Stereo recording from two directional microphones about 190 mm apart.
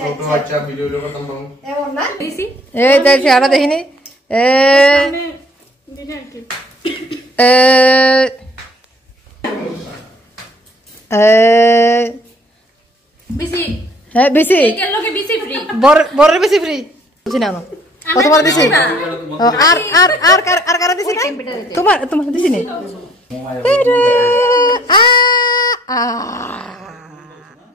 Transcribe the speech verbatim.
চেহারা দেখিনি বড় বেশি ফ্রি বুঝি না তোমার দিছি আর আর আর আর কারা দিছি না তোমার তোমার দিছি না আ আ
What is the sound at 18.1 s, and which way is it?
A woman's voice, 15° left (ahead or behind).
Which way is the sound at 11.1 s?
15° left (ahead or behind).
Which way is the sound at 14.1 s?
10° left (ahead or behind).